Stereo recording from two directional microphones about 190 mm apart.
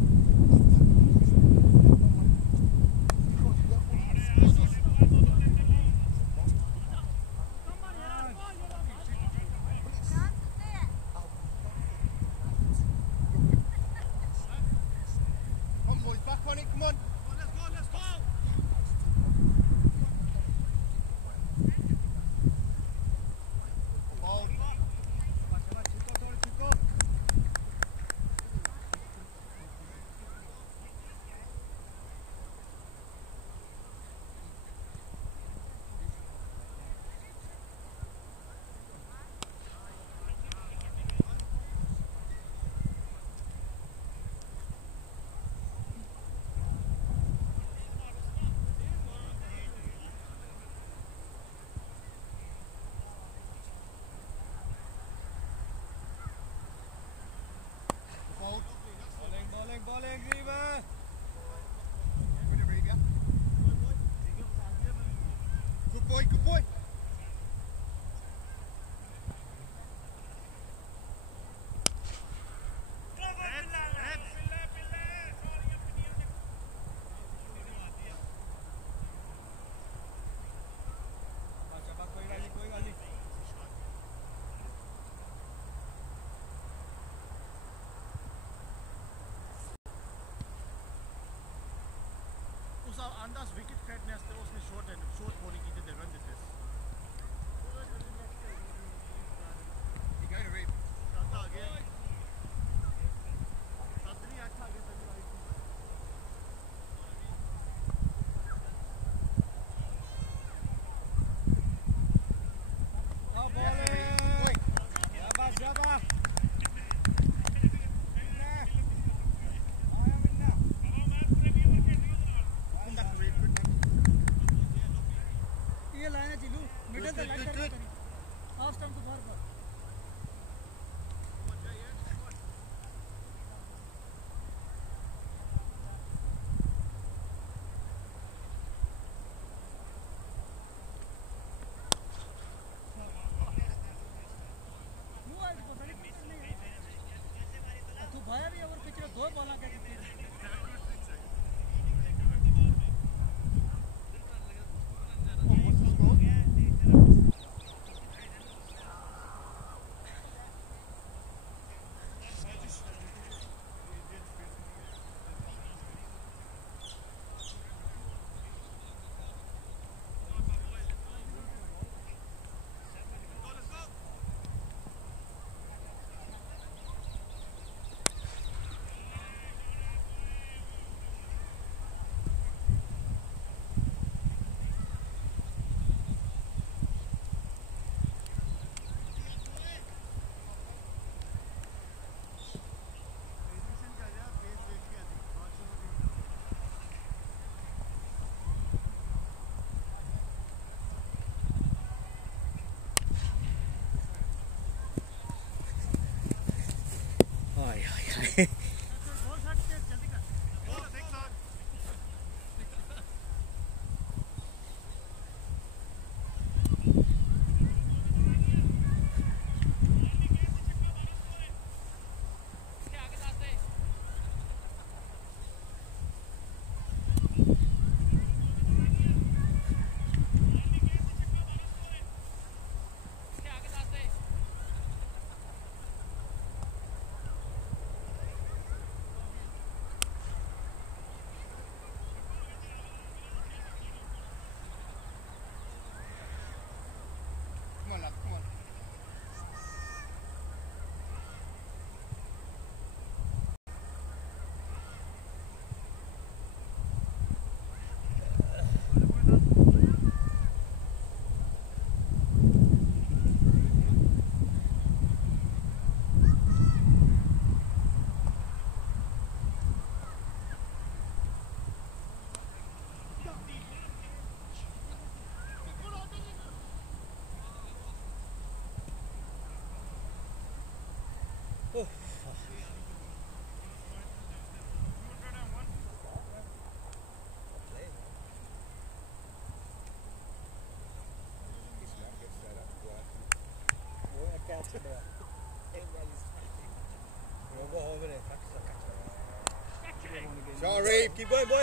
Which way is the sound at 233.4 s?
Centre (ahead or behind).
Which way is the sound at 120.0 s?
50° right (ahead or behind).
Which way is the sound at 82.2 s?
60° right (ahead or behind).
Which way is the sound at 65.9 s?
45° left (ahead or behind).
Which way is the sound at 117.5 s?
60° right (ahead or behind).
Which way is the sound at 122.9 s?
55° left (ahead or behind).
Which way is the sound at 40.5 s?
40° left (ahead or behind).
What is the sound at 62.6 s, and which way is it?
Vehicle, 40° left (ahead or behind).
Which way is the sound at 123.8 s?
55° left (ahead or behind).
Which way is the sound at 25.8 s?
50° left (ahead or behind).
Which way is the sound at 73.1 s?
40° left (ahead or behind).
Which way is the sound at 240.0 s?
Centre (ahead or behind).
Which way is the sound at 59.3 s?
65° right (ahead or behind).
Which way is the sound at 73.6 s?
45° left (ahead or behind).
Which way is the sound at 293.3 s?
60° right (ahead or behind).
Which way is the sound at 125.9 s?
65° right (ahead or behind).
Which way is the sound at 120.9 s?
45° left (ahead or behind).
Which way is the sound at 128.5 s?
65° right (ahead or behind).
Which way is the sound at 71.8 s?
Centre (ahead or behind).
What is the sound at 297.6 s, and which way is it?
Speech, 50° right (ahead or behind).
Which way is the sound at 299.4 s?
Centre (ahead or behind).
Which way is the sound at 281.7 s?
45° right (ahead or behind).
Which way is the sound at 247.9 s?
55° left (ahead or behind).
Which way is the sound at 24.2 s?
50° left (ahead or behind).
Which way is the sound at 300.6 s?
60° right (ahead or behind).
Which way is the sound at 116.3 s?
50° left (ahead or behind).